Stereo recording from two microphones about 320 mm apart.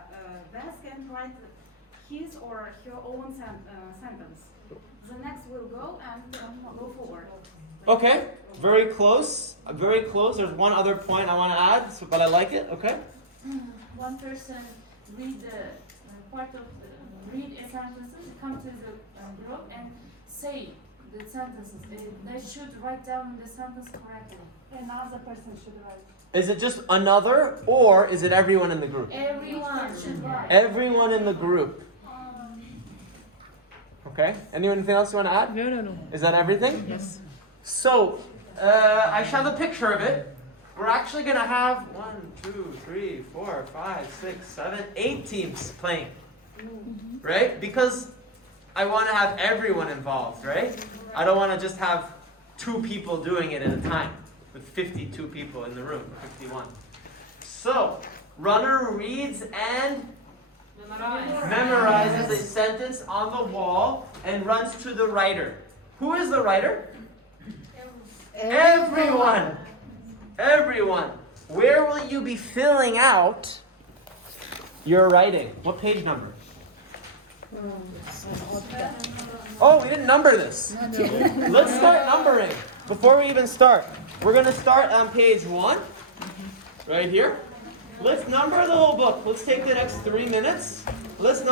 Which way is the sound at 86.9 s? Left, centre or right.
Centre.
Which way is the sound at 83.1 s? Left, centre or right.
Centre.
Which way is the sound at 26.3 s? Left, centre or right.
Centre.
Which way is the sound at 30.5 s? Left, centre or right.
Centre.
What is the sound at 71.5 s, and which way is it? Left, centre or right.
A woman's voice, centre.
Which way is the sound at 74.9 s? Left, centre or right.
Centre.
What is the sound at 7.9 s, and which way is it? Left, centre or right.
Speech, centre.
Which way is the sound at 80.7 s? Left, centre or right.
Right.